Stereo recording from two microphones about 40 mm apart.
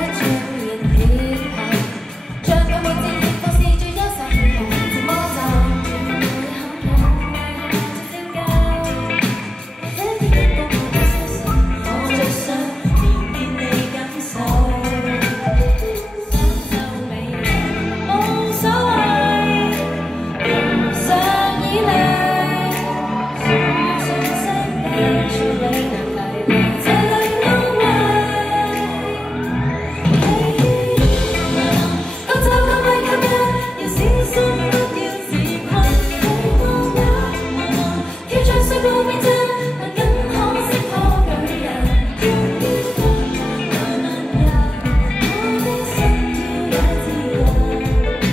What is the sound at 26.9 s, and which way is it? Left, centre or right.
Music, centre.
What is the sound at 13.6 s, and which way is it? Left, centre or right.
Music, left.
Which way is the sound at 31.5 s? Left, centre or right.
Centre.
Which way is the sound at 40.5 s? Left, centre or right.
Centre.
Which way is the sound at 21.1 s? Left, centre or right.
Centre.